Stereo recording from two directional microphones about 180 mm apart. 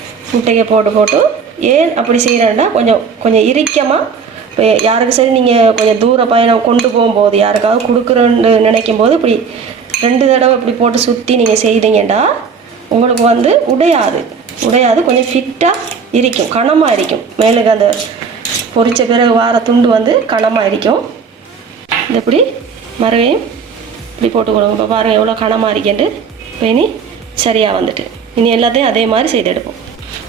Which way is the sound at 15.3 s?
40° right (ahead or behind).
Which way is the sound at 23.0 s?
30° right (ahead or behind).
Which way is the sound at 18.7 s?
35° right (ahead or behind).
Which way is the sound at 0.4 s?
40° right (ahead or behind).